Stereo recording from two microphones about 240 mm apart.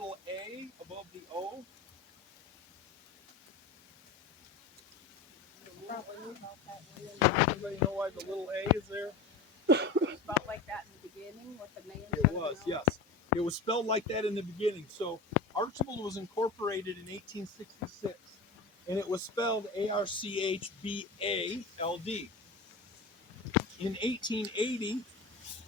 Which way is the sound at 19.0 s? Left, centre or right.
Centre.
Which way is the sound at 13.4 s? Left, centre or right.
Left.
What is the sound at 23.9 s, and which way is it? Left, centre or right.
Speech, centre.